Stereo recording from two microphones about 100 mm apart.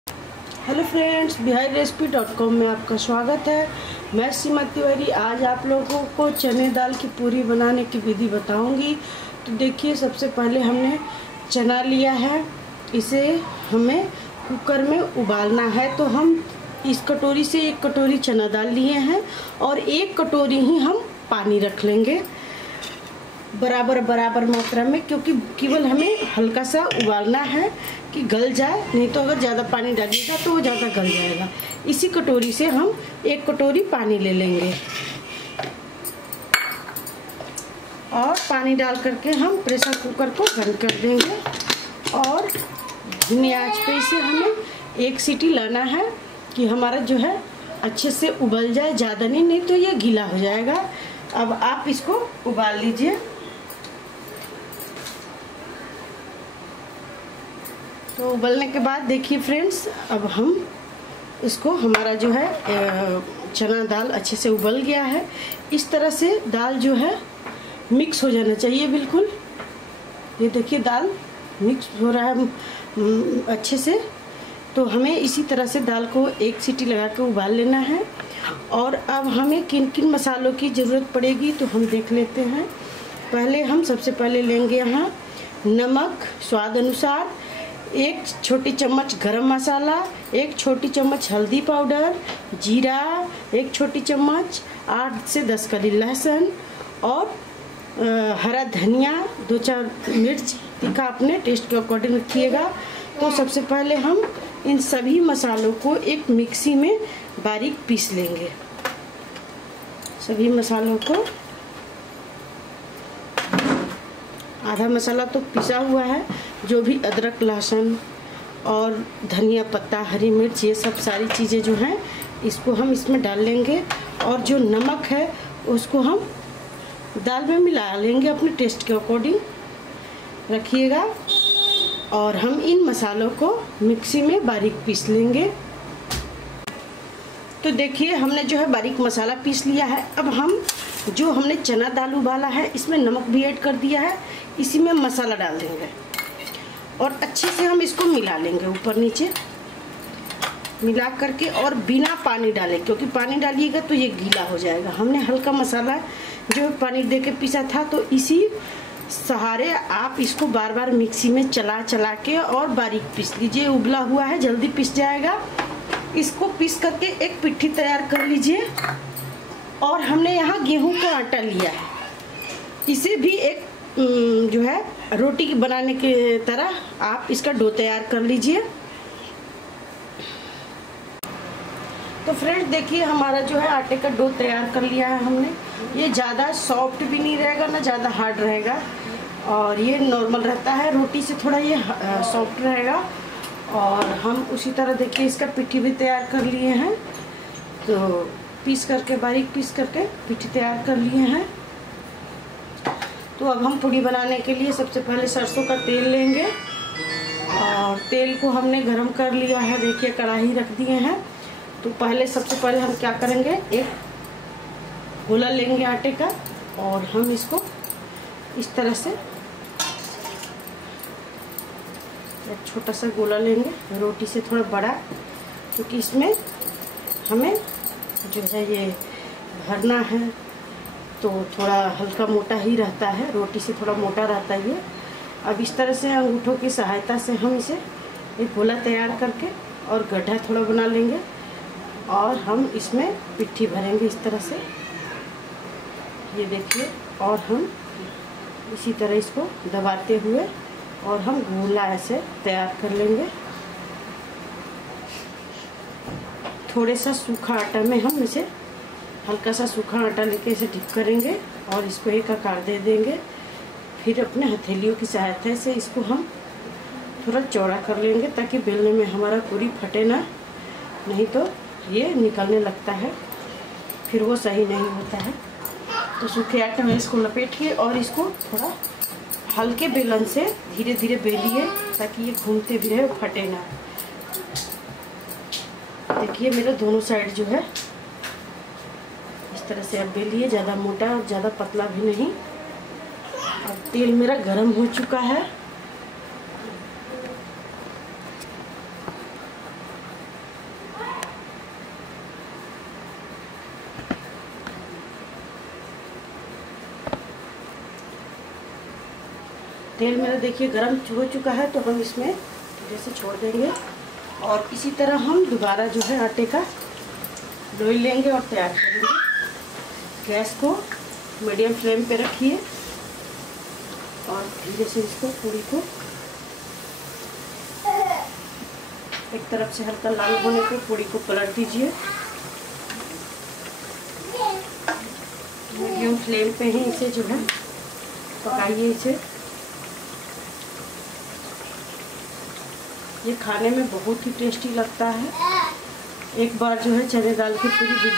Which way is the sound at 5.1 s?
55° left (ahead or behind).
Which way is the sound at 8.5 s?
55° left (ahead or behind).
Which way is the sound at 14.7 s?
50° left (ahead or behind).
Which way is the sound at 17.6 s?
60° left (ahead or behind).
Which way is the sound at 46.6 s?
55° left (ahead or behind).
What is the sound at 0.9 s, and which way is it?
A woman's voice, 50° left (ahead or behind).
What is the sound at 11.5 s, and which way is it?
A woman's voice, 50° left (ahead or behind).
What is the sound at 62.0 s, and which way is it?
A woman's voice, 45° left (ahead or behind).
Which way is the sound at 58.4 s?
45° left (ahead or behind).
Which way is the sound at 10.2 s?
60° left (ahead or behind).